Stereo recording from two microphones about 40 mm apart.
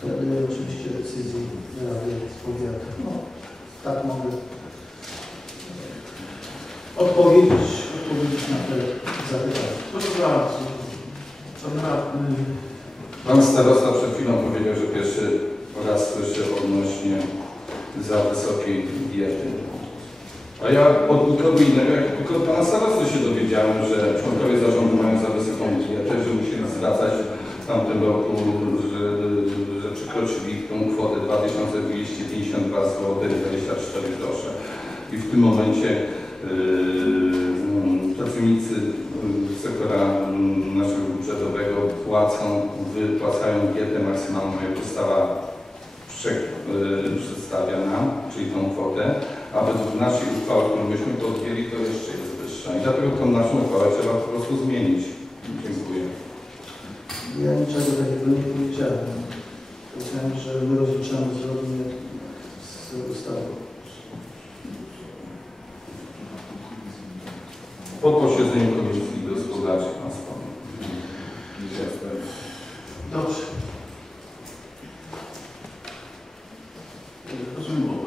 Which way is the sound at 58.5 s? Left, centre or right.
Centre.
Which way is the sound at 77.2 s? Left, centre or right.
Centre.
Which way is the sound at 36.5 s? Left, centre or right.
Centre.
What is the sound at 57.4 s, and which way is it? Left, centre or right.
A man's voice, centre.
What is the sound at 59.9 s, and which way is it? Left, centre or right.
A man's voice, centre.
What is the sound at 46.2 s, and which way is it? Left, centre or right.
A man's voice, centre.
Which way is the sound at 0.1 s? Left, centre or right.
Centre.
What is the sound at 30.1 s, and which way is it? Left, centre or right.
A man's voice, centre.